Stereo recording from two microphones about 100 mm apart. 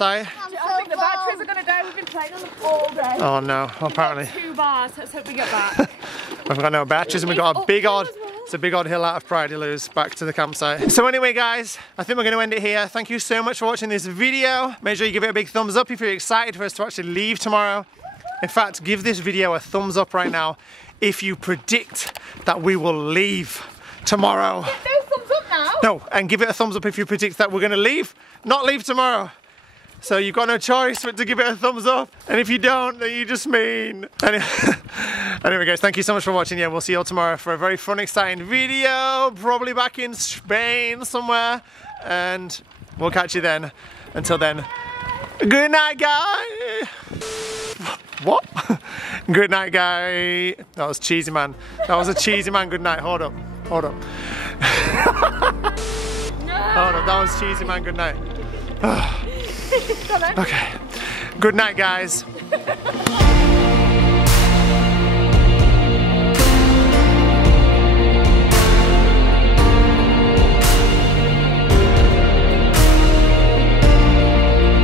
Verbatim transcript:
die? I think the batteries are going to die. We've been playing on them all day. Oh no, apparently. Two bars, let's hope we get back. We've got no batteries and we've got a big odd, it's a big odd hill out of Prairie du Loup back to the campsite. So anyway guys, I think we're going to end it here. Thank you so much for watching this video. Make sure you give it a big thumbs up if you're excited for us to actually leave tomorrow. In fact, give this video a thumbs up right now if you predict that we will leave tomorrow. No thumbs up now? No, and give it a thumbs up if you predict that we're going to leave, not leave tomorrow. So you've got no choice but to give it a thumbs up. And if you don't, then you just mean. Anyway, anyway guys, thank you so much for watching. Yeah, we'll see you all tomorrow for a very fun, exciting video. Probably back in Spain somewhere. And we'll catch you then. Until then, good night, guys. What? Good night, guy. That was cheesy, man. That was a cheesy man. Good night. Hold up. Hold up. No. Hold up. That was cheesy, man. Good night. Okay. Good night, guys.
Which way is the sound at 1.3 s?
50° right (ahead or behind).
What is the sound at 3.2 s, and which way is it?
Speech, 10° left (ahead or behind).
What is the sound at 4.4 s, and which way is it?
Speech, 45° right (ahead or behind).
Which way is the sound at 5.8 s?
Centre (ahead or behind).